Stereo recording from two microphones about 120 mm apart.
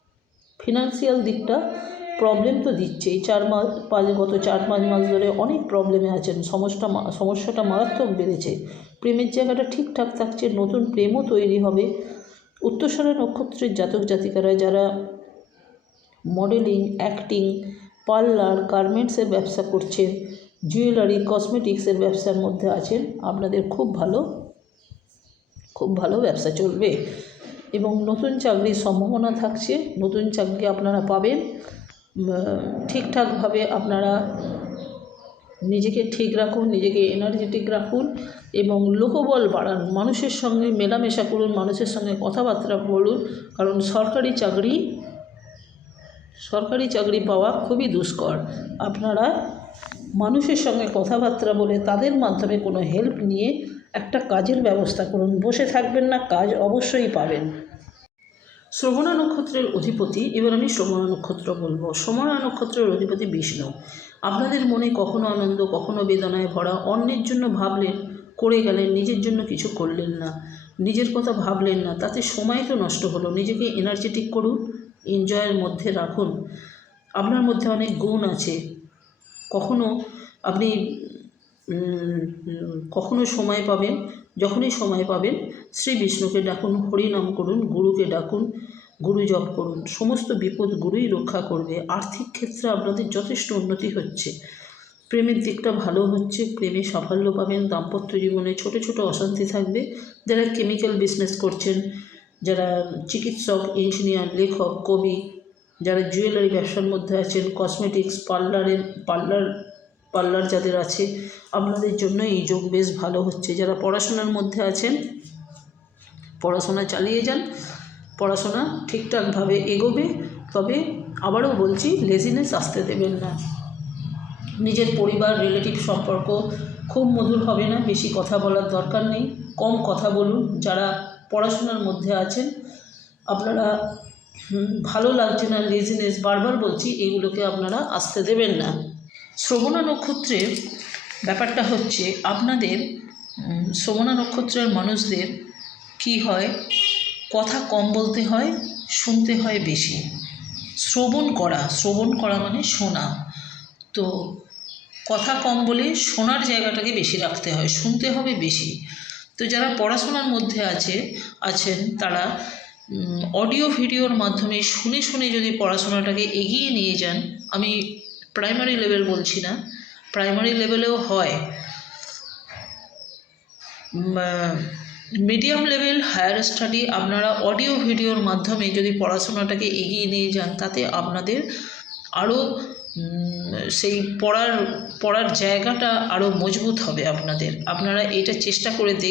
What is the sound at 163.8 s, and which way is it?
A woman's voice, 5° left (ahead or behind).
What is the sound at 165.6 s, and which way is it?
A man's voice, 5° left (ahead or behind).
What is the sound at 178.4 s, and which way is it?
A man's voice, centre (ahead or behind).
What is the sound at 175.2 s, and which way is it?
A man's voice, 5° left (ahead or behind).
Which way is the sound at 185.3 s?
Centre (ahead or behind).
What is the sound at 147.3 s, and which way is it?
A woman's voice, centre (ahead or behind).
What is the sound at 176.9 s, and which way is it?
A man's voice, 15° left (ahead or behind).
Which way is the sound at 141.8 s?
5° right (ahead or behind).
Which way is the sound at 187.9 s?
Centre (ahead or behind).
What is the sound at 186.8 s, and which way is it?
Speech, 25° left (ahead or behind).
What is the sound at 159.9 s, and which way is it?
A woman's voice, centre (ahead or behind).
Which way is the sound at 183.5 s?
Centre (ahead or behind).